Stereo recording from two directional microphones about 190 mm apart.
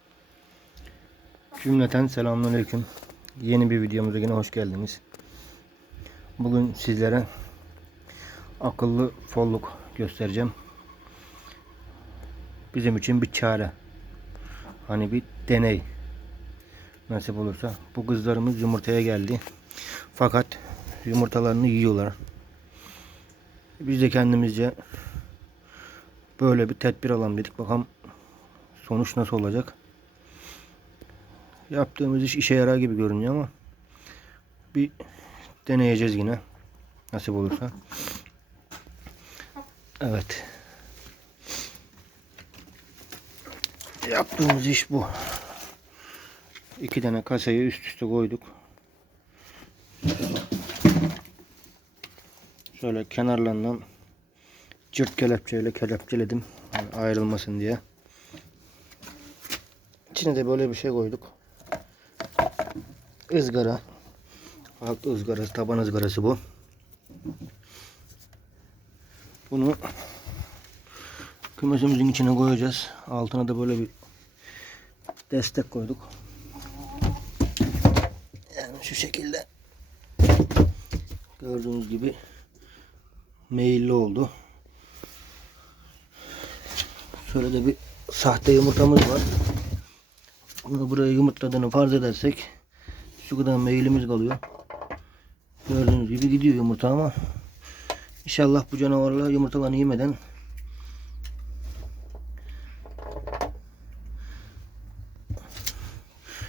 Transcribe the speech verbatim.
Cümleten selamünaleyküm. Yeni bir videomuza yine hoş geldiniz. Bugün sizlere akıllı folluk göstereceğim. Bizim için bir çare. Hani bir deney. Nasip olursa. Bu kızlarımız yumurtaya geldi. Fakat yumurtalarını yiyorlar. Biz de kendimizce böyle bir tedbir alalım dedik. Bakalım sonuç nasıl olacak. Yaptığımız iş işe yarar gibi görünüyor ama bir deneyeceğiz yine. Nasip olursa. Evet. Yaptığımız iş bu. İki tane kasayı üst üste koyduk. Şöyle kenarlarından cırt kelepçeyle kelepçeledim. Yani ayrılmasın diye. İçine de böyle bir şey koyduk. Izgara. Alt ızgarası, taban ızgarası bu. Bunu kümesimizin içine koyacağız. Altına da böyle bir destek koyduk. Yani şu şekilde gördüğünüz gibi meyilli oldu. Şöyle de bir sahte yumurtamız var. Bunu buraya yumurtladığını farz edersek şu kadar meyilimiz kalıyor. Gördüğünüz gibi gidiyor yumurta ama inşallah bu canavarlar yumurtalarını yemeden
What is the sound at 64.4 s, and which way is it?
Speech, 5° right (ahead or behind).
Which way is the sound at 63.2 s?
10° right (ahead or behind).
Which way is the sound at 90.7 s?
5° right (ahead or behind).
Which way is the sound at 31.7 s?
5° right (ahead or behind).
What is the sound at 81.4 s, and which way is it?
Speech, 15° right (ahead or behind).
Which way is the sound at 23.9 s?
10° right (ahead or behind).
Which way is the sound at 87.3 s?
30° right (ahead or behind).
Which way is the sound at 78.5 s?
20° right (ahead or behind).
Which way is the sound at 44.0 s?
10° left (ahead or behind).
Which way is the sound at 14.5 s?
10° right (ahead or behind).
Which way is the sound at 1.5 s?
5° right (ahead or behind).